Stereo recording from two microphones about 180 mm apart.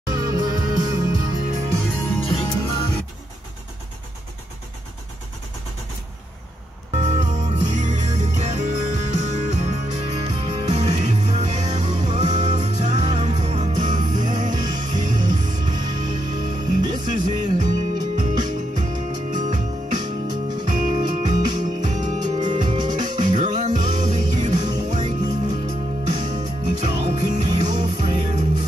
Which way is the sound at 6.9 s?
40° right (ahead or behind).